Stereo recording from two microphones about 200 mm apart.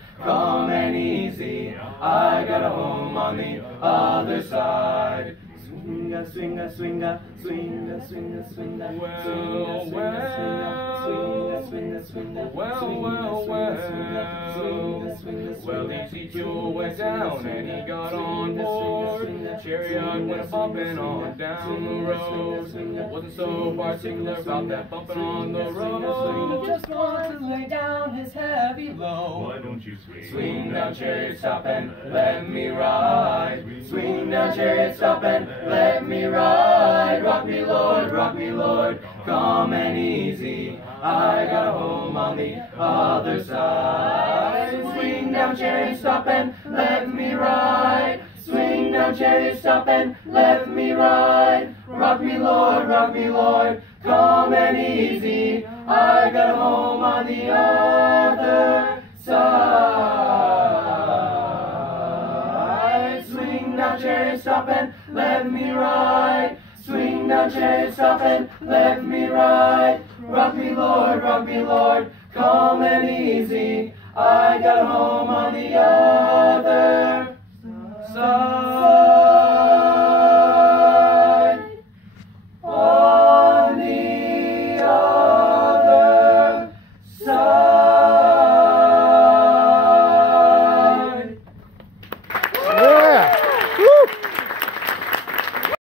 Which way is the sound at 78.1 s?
15° right (ahead or behind).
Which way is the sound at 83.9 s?
20° right (ahead or behind).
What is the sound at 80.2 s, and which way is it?
Mantra, 15° right (ahead or behind).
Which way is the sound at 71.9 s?
20° right (ahead or behind).